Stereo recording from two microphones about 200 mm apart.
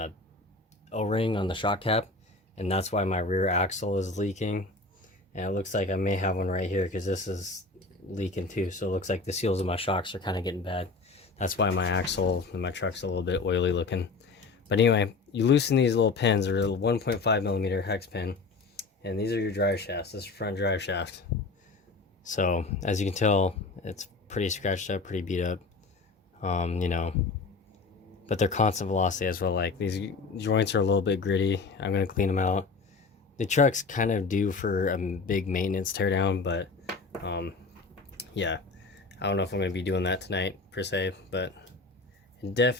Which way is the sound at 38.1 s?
65° left (ahead or behind).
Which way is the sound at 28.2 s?
35° left (ahead or behind).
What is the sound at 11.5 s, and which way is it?
Speech, 65° left (ahead or behind).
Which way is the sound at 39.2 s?
60° left (ahead or behind).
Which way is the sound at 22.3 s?
40° left (ahead or behind).